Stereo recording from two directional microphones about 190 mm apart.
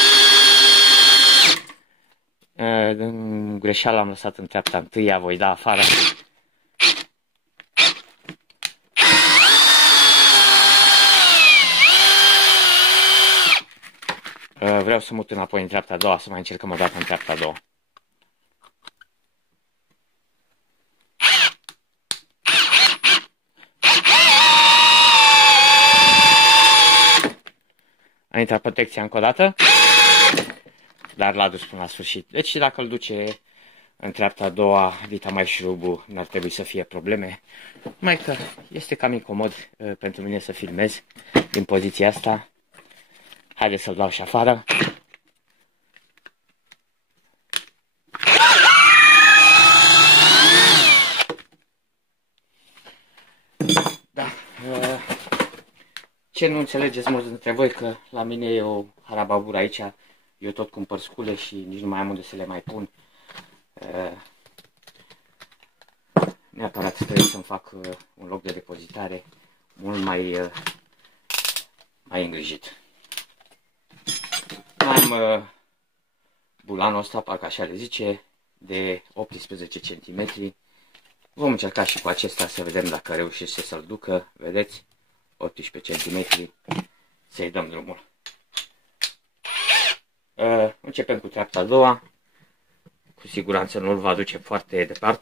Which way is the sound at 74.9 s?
25° left (ahead or behind).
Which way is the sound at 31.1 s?
40° left (ahead or behind).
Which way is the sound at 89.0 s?
45° left (ahead or behind).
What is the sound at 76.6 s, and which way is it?
Speech, 30° left (ahead or behind).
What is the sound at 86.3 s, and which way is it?
Speech, centre (ahead or behind).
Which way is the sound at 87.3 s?
25° left (ahead or behind).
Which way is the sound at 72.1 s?
25° left (ahead or behind).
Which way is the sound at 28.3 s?
40° left (ahead or behind).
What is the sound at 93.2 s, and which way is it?
Speech, 5° left (ahead or behind).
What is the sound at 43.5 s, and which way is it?
Speech, 35° left (ahead or behind).